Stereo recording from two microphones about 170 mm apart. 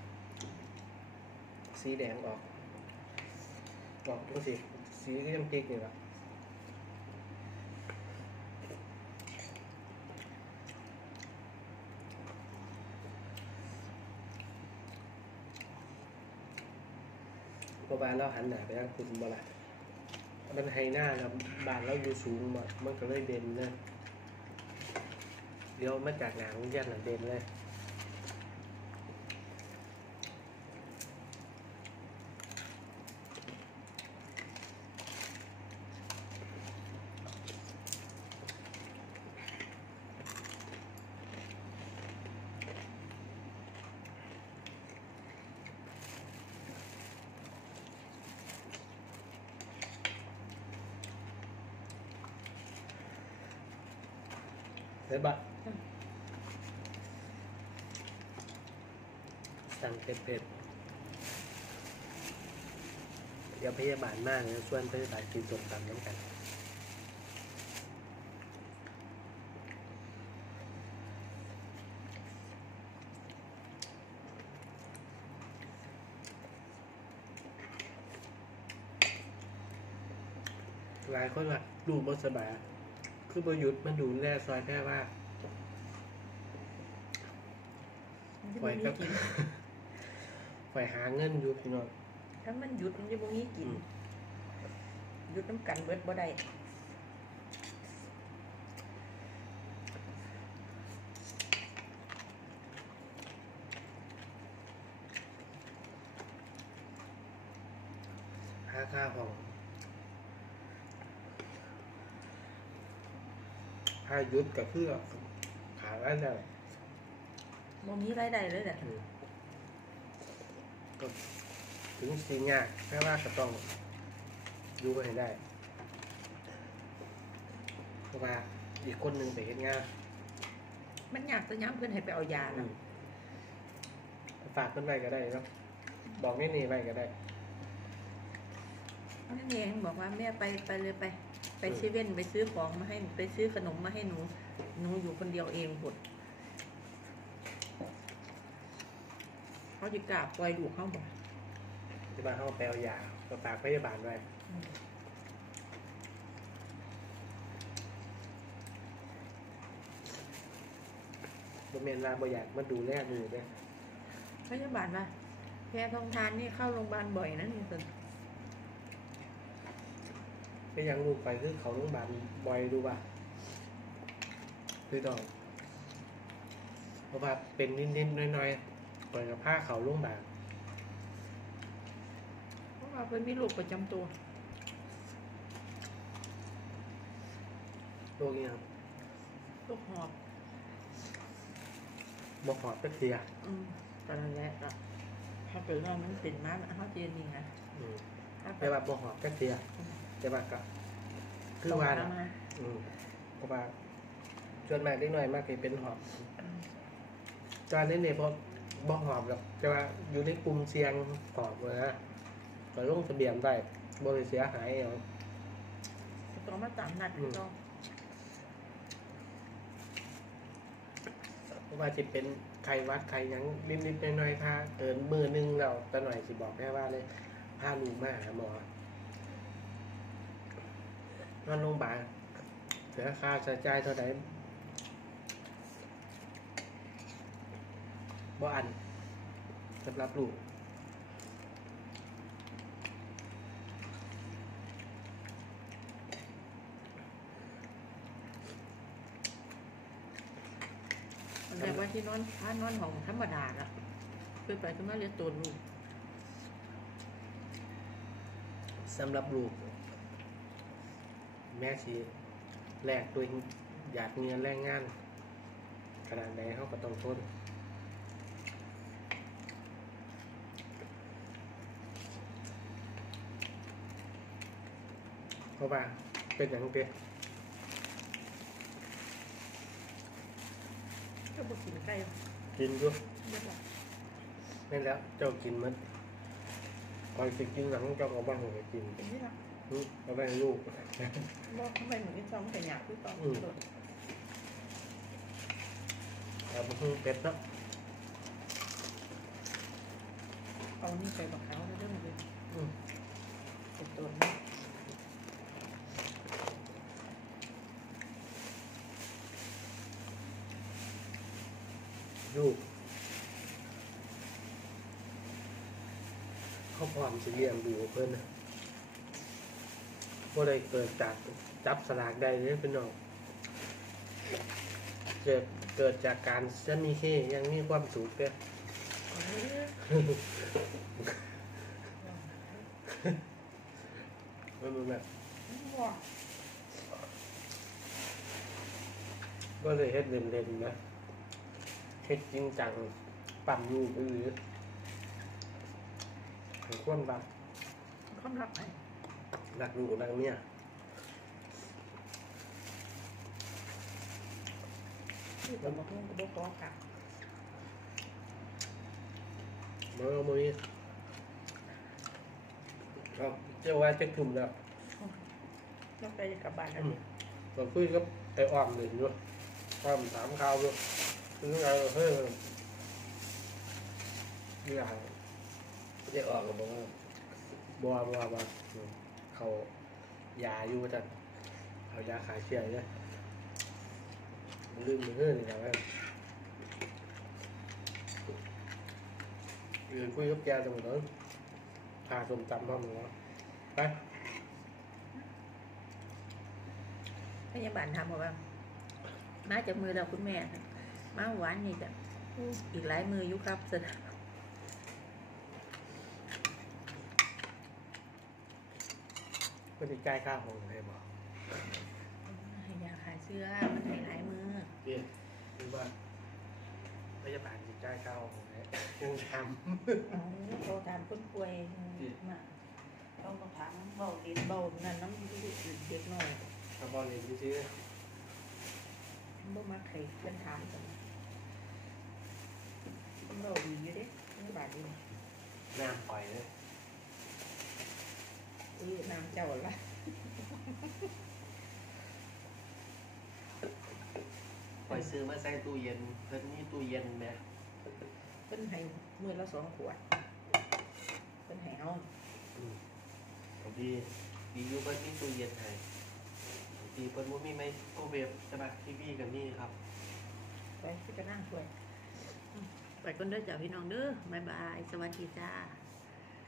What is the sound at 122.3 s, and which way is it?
Speech, 20° right (ahead or behind).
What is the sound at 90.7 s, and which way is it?
Speech, 20° right (ahead or behind).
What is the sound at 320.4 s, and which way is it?
Speech, 15° right (ahead or behind).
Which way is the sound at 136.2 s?
15° right (ahead or behind).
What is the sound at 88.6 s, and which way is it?
Speech, 20° right (ahead or behind).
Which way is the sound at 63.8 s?
15° right (ahead or behind).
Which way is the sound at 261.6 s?
20° right (ahead or behind).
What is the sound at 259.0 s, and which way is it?
Speech, 20° right (ahead or behind).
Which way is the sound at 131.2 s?
25° left (ahead or behind).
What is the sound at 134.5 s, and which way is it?
A man's voice, 15° right (ahead or behind).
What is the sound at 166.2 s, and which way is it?
A woman's voice, 20° left (ahead or behind).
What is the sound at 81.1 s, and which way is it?
Speech, 20° right (ahead or behind).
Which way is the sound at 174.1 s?
20° right (ahead or behind).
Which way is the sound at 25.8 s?
10° right (ahead or behind).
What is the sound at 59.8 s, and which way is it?
Speech, 20° right (ahead or behind).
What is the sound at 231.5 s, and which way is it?
Speech, 10° right (ahead or behind).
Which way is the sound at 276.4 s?
20° right (ahead or behind).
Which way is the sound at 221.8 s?
20° right (ahead or behind).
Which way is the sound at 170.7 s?
15° right (ahead or behind).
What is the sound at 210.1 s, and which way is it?
Speech, 20° right (ahead or behind).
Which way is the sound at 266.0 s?
15° right (ahead or behind).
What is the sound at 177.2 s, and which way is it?
A man's voice, 20° right (ahead or behind).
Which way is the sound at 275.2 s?
20° right (ahead or behind).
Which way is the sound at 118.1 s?
10° left (ahead or behind).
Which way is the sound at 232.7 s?
20° right (ahead or behind).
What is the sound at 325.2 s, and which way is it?
Speech, 20° right (ahead or behind).